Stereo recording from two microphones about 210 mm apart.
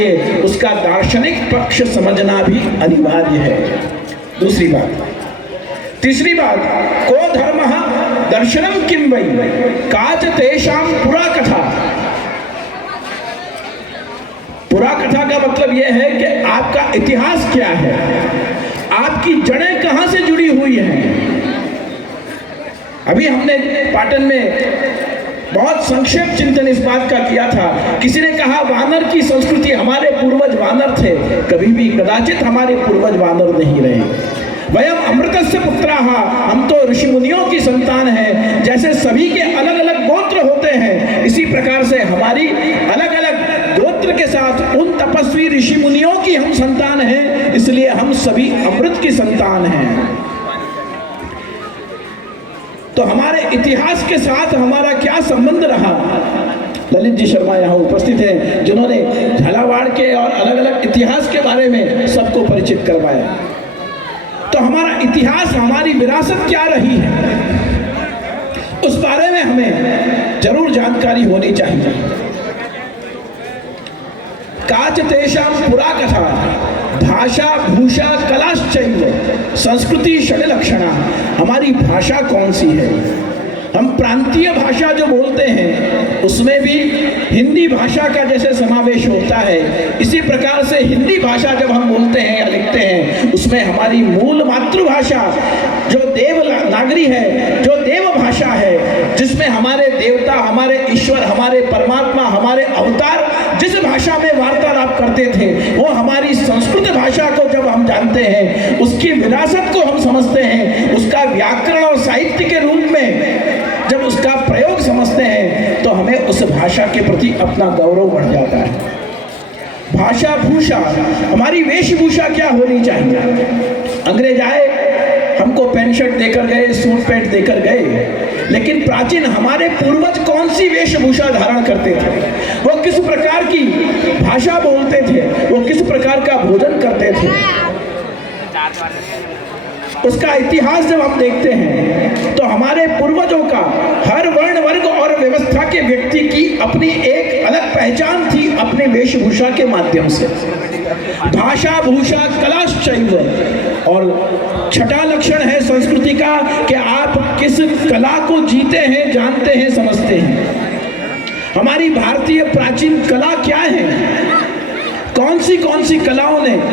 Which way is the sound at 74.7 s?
40° right (ahead or behind).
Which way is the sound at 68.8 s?
35° right (ahead or behind).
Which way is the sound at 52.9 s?
35° right (ahead or behind).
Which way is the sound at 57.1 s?
35° right (ahead or behind).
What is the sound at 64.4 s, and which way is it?
A man's voice, 35° right (ahead or behind).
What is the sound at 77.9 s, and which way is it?
A man's voice, 40° right (ahead or behind).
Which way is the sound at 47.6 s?
35° right (ahead or behind).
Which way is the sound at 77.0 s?
40° right (ahead or behind).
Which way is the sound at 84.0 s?
35° right (ahead or behind).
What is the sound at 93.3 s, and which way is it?
A man's voice, 65° right (ahead or behind).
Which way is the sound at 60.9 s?
35° right (ahead or behind).